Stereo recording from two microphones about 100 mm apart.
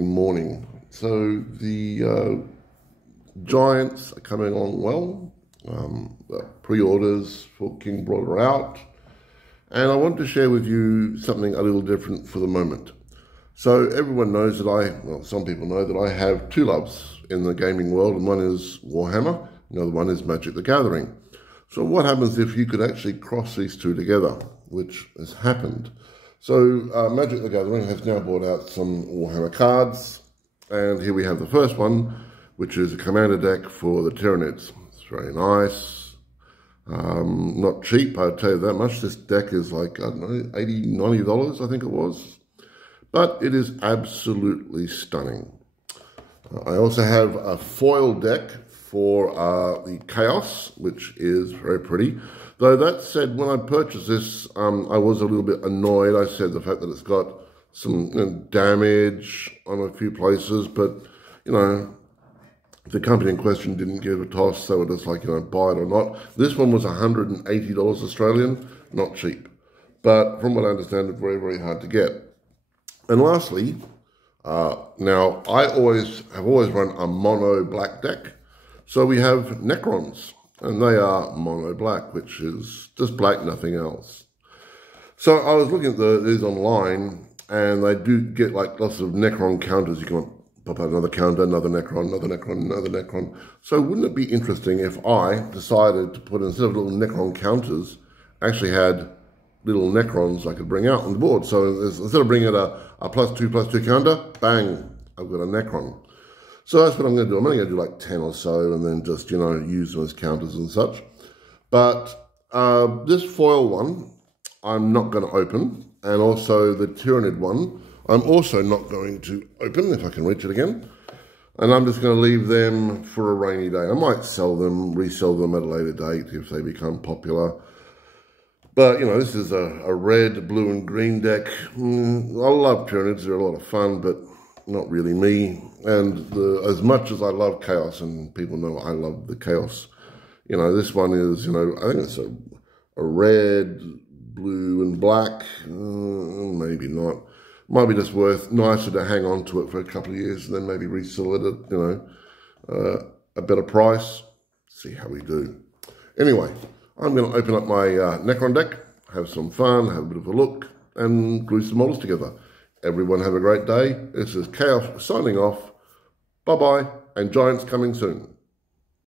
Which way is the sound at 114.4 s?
20° right (ahead or behind).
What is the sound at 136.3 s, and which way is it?
Speech, 55° right (ahead or behind).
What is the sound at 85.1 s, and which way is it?
A man's voice, 20° right (ahead or behind).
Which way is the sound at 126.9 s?
15° right (ahead or behind).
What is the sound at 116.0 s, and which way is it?
Speech, 35° right (ahead or behind).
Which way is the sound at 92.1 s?
Centre (ahead or behind).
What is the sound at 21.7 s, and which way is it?
A man's voice, 25° right (ahead or behind).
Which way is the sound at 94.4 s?
30° right (ahead or behind).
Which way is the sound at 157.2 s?
15° right (ahead or behind).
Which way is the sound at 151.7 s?
10° right (ahead or behind).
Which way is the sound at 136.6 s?
35° right (ahead or behind).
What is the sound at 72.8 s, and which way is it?
Speech, 25° right (ahead or behind).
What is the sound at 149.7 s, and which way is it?
Speech, centre (ahead or behind).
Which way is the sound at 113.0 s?
60° right (ahead or behind).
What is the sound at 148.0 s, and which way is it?
A man's voice, 15° right (ahead or behind).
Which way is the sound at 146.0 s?
30° right (ahead or behind).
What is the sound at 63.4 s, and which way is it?
Speech, 5° right (ahead or behind).